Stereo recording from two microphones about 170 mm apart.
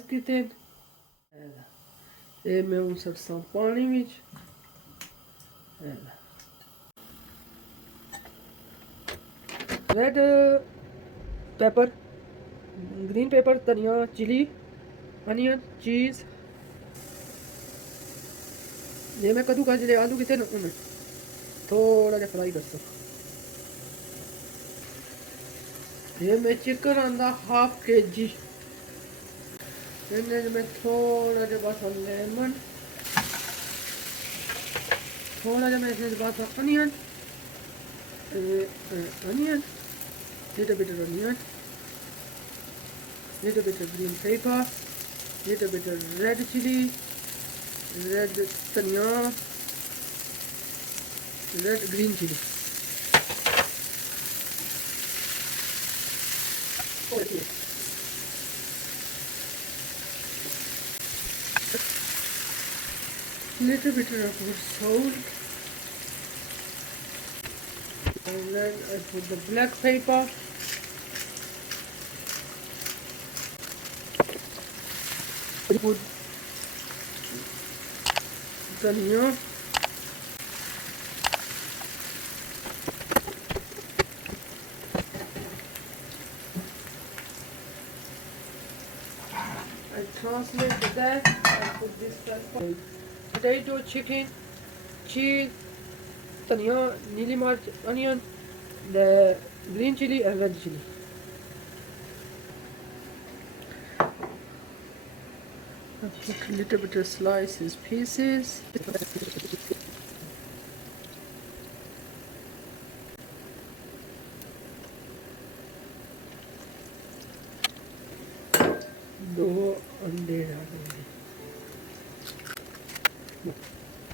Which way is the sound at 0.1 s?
40° right (ahead or behind).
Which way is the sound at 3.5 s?
60° right (ahead or behind).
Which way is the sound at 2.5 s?
70° right (ahead or behind).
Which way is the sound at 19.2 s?
55° right (ahead or behind).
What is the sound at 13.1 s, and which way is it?
A woman's voice, 40° right (ahead or behind).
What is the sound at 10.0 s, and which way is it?
A woman's voice, 40° right (ahead or behind).